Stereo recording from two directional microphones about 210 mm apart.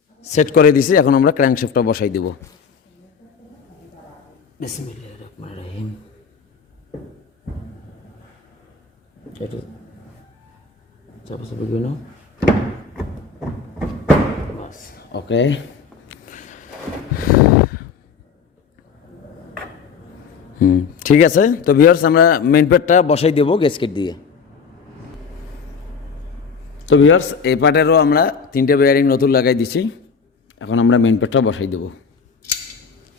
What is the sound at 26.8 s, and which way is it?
A man's voice, 65° left (ahead or behind).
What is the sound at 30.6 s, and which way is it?
A man's voice, 65° left (ahead or behind).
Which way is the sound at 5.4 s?
30° left (ahead or behind).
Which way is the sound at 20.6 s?
40° left (ahead or behind).